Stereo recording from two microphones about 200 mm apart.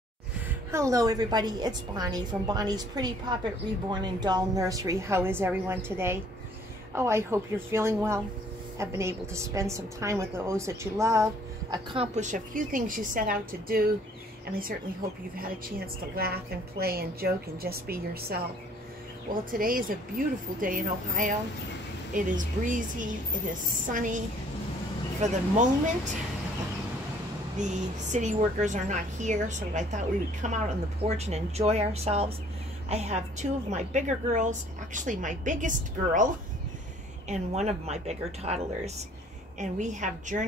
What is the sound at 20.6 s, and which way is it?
A woman's voice, 40° right (ahead or behind).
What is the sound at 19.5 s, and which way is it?
A woman's voice, 45° right (ahead or behind).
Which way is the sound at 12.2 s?
40° right (ahead or behind).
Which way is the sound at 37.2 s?
35° right (ahead or behind).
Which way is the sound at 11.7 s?
25° right (ahead or behind).